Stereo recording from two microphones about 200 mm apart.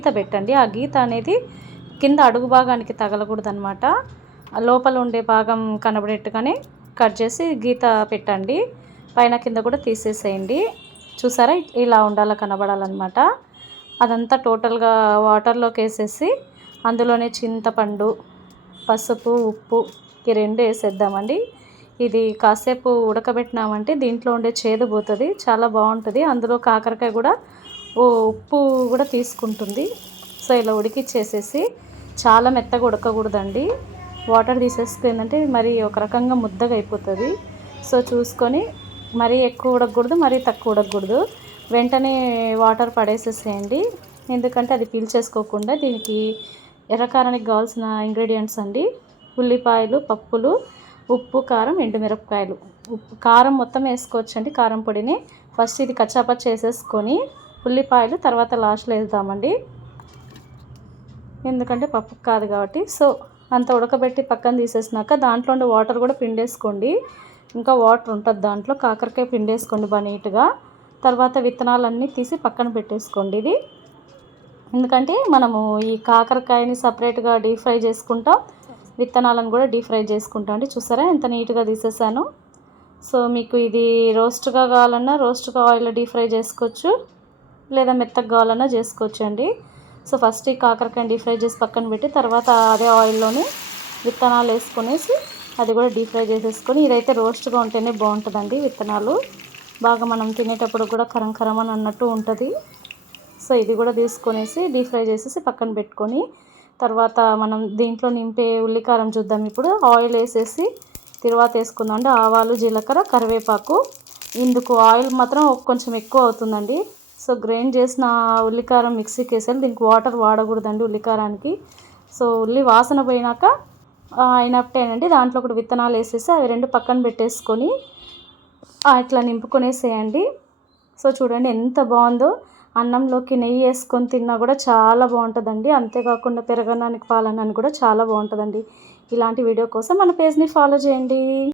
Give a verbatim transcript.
గీత పెట్టండి. ఆ గీత అనేది కింద అడుగు భాగానికి తగలకూడదు అనమాట. లోపల ఉండే భాగం కనబడేట్టుగానే కట్ చేసి గీత పెట్టండి. పైన కింద కూడా తీసేసేయండి. చూసారా, ఇలా ఉండాలి, కనబడాలన్నమాట. అదంతా టోటల్గా వాటర్లోకి వేసేసి అందులోనే చింతపండు, పసుపు, ఉప్పు ఈ రెండు వేసేద్దామండి. ఇది కాసేపు ఉడకబెట్టినామంటే దీంట్లో ఉండే చేదు పోతుంది, చాలా బాగుంటుంది. అందులో కాకరకాయ కూడా ఉప్పు కూడా తీసుకుంటుంది. సో ఇలా ఉడికిచ్చేసేసి చాలా మెత్తగా ఉడకకూడదండి. వాటర్ తీసేసుకుందంటే మరి ఒక రకంగా ముద్దగా అయిపోతుంది. సో చూసుకొని మరీ ఎక్కువ ఉడకకూడదు, మరీ తక్కువ ఉడకకూడదు. వెంటనే వాటర్ పడేసేసేయండి, ఎందుకంటే అది పీల్చేసుకోకుండా. దీనికి ఎర్రకారానికి కావాల్సిన ఇంగ్రీడియంట్స్ అండి: ఉల్లిపాయలు, పప్పులు, ఉప్పు, కారం, ఎండుమిరపకాయలు. ఉప్పు కారం మొత్తం వేసుకోవచ్చండి, కారం పొడిని. ఫస్ట్ ఇది కచ్చాపచ్చ వేసేసుకొని ఉల్లిపాయలు తర్వాత లాస్ట్లో వేద్దామండి, ఎందుకంటే పప్పు కాదు కాబట్టి. సో అంత ఉడకబెట్టి పక్కన తీసేసినాక దాంట్లో ఉండే వాటర్ కూడా పిండేసుకోండి. ఇంకా వాటర్ ఉంటుంది దాంట్లో, కాకరకాయ పిండేసుకోండి బాగా నీట్గా. తర్వాత విత్తనాలన్నీ తీసి పక్కన పెట్టేసుకోండి. ఇది ఎందుకంటే మనము ఈ కాకరకాయని సపరేట్గా డీప్ ఫ్రై చేసుకుంటాం, విత్తనాలను కూడా డీప్ ఫ్రై చేసుకుంటాం అండి. చూసారా ఎంత నీట్గా తీసేసాను. సో మీకు ఇది రోస్ట్గా కావాలన్నా రోస్ట్గా ఆయిల్లో డీప్ ఫ్రై చేసుకోవచ్చు, లేదా మెత్తగా కావాలన్నా చేసుకోవచ్చు అండి. సో ఫస్ట్ ఈ కాకరకాయని డీప్ ఫ్రై చేసి పక్కన పెట్టి తర్వాత అదే ఆయిల్లోని విత్తనాలు వేసుకొనేసి అది కూడా డీప్ ఫ్రై చేసేసుకొని, ఇదైతే రోస్ట్గా ఉంటేనే బాగుంటుందండి. విత్తనాలు బాగా మనం తినేటప్పుడు కూడా కరం కరం అని అన్నట్టు ఉంటుంది. సో ఇది కూడా తీసుకొనేసి డీప్ ఫ్రై చేసేసి పక్కన పెట్టుకొని తర్వాత మనం దీంట్లో నింపే ఉల్లికారం చూద్దాం. ఇప్పుడు ఆయిల్ వేసేసి తర్వాత వేసుకుందాం అండి. ఆవాలు, జీలకర్ర, కరివేపాకు. ఇందుకు ఆయిల్ మాత్రం కొంచెం ఎక్కువ అవుతుందండి. సో గ్రైండ్ చేసిన ఉల్లికారం మిక్సీకి వేసేయాలి. దీనికి వాటర్ వాడకూడదండి ఉల్లికారానికి. సో ఉల్లి వాసన పోయినాక అయినట్టేనండి. దాంట్లో కూడా విత్తనాలు వేసేసి అవి రెండు పక్కన పెట్టేసుకొని ఇట్లా నింపుకొనేసేయండి. సో చూడండి ఎంత బాగుందో. అన్నంలోకి నెయ్యి వేసుకొని తిన్నా కూడా చాలా బాగుంటుందండి. అంతేకాకుండా పెరగన్నానికి, పాలన్నానికి కూడా చాలా బాగుంటుందండి. ఇలాంటి వీడియో కోసం మన పేజ్ని ఫాలో చేయండి.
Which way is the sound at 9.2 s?
15° right (ahead or behind).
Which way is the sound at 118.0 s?
15° right (ahead or behind).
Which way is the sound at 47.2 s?
15° right (ahead or behind).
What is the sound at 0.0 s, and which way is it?
A woman's voice, 10° right (ahead or behind).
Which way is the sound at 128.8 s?
15° right (ahead or behind).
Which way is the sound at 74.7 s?
15° right (ahead or behind).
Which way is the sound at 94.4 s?
20° right (ahead or behind).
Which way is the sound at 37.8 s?
15° right (ahead or behind).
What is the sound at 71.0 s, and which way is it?
A woman's voice, 15° right (ahead or behind).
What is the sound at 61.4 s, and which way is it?
A woman's voice, 15° right (ahead or behind).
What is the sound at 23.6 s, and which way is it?
A woman's voice, 15° right (ahead or behind).